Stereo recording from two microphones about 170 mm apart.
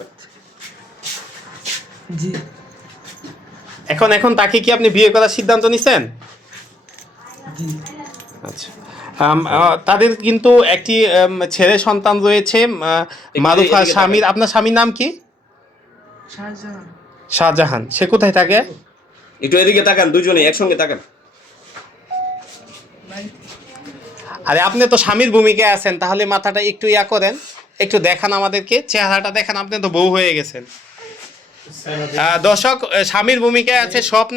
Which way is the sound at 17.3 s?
10° right (ahead or behind).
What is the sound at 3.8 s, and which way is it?
Speech, 5° right (ahead or behind).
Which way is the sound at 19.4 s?
55° left (ahead or behind).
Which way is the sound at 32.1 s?
Centre (ahead or behind).